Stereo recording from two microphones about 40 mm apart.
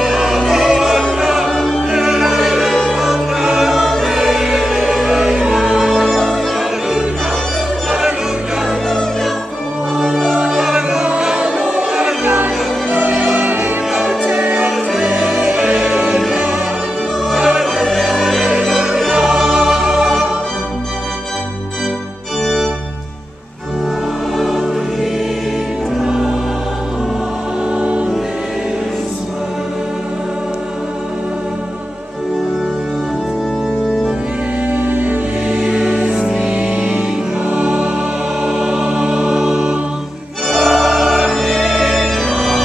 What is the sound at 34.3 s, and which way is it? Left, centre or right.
Music, right.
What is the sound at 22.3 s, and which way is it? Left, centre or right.
Organ, centre.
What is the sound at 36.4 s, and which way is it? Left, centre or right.
Music, right.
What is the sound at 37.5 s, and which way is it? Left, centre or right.
Music, right.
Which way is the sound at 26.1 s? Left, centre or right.
Centre.